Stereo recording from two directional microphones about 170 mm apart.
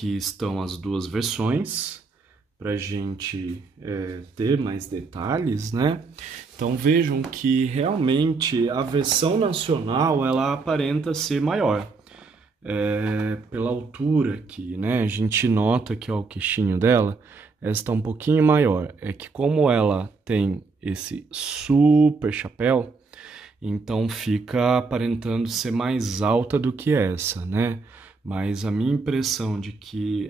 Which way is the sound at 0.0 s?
Centre (ahead or behind).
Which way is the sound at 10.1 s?
5° right (ahead or behind).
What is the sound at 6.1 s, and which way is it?
Speech, 50° right (ahead or behind).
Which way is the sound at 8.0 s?
25° right (ahead or behind).